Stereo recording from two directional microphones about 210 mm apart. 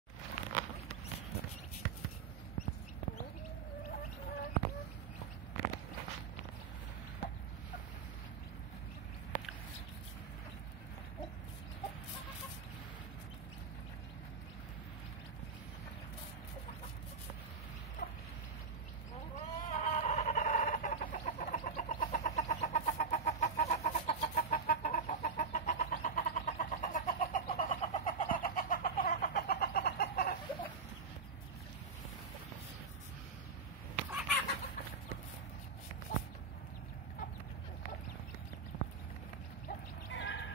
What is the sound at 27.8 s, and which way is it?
Vehicle, 25° left (ahead or behind).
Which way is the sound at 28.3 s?
40° left (ahead or behind).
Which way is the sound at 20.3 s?
40° left (ahead or behind).